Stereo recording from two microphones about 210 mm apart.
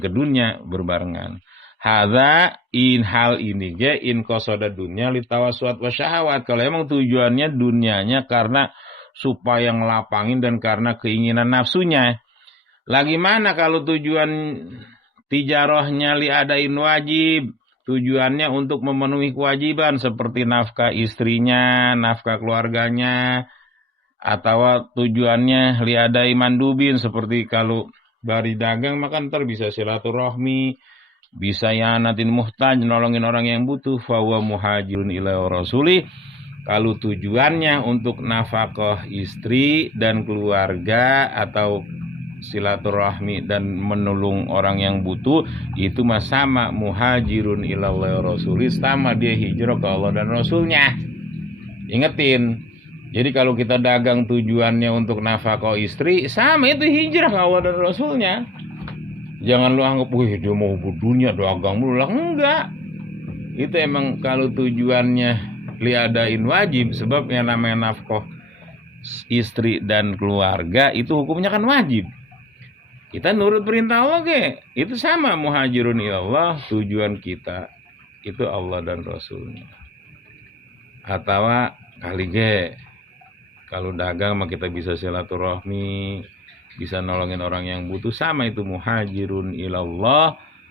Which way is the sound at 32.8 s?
60° right (ahead or behind).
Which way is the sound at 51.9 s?
55° right (ahead or behind).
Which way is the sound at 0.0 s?
55° right (ahead or behind).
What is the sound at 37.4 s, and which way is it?
Speech, 65° right (ahead or behind).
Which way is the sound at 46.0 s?
60° right (ahead or behind).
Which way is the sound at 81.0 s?
65° right (ahead or behind).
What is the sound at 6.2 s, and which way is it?
Speech, 65° right (ahead or behind).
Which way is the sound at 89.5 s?
65° right (ahead or behind).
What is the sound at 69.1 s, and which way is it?
A man's voice, 70° right (ahead or behind).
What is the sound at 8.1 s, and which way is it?
Speech, 55° right (ahead or behind).